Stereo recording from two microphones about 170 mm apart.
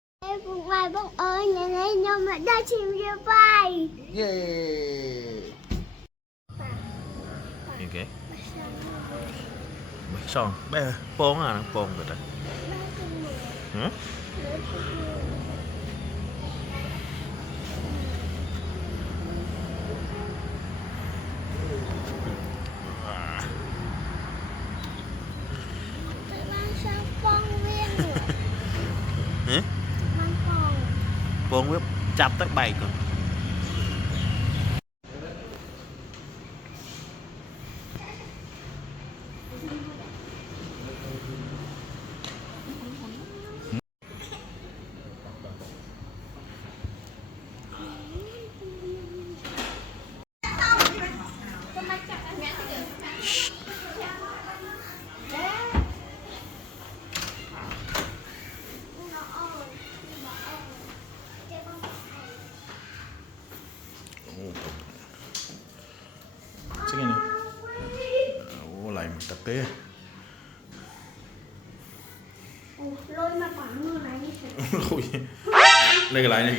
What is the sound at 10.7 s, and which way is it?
Child singing, 20° right (ahead or behind).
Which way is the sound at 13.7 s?
5° left (ahead or behind).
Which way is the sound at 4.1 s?
30° left (ahead or behind).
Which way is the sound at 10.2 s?
5° right (ahead or behind).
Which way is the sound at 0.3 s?
5° right (ahead or behind).